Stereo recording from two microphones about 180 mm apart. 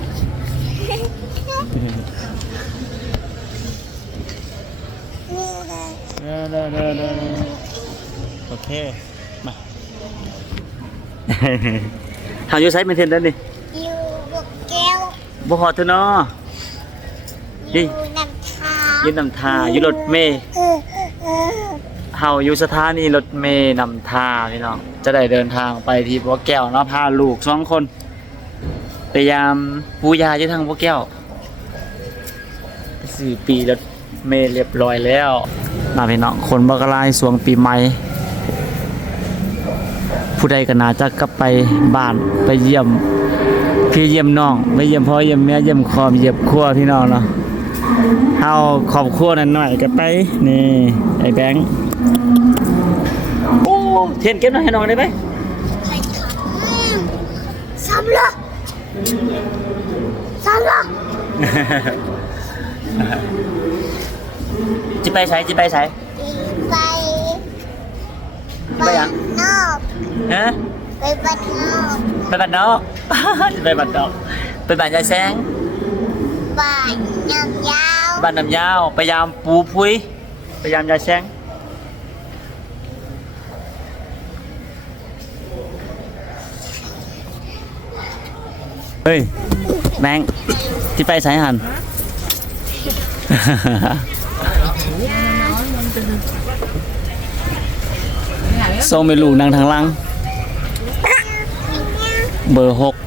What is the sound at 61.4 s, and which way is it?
A man's voice, 10° left (ahead or behind).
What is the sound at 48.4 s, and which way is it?
Speech, 25° right (ahead or behind).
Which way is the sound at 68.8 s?
20° right (ahead or behind).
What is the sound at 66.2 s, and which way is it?
Child singing, 25° right (ahead or behind).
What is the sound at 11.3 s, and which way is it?
A man's voice, 25° left (ahead or behind).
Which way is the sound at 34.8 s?
Centre (ahead or behind).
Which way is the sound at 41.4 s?
25° right (ahead or behind).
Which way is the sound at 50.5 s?
45° right (ahead or behind).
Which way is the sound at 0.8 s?
45° right (ahead or behind).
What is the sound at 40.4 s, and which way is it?
Speech, 25° right (ahead or behind).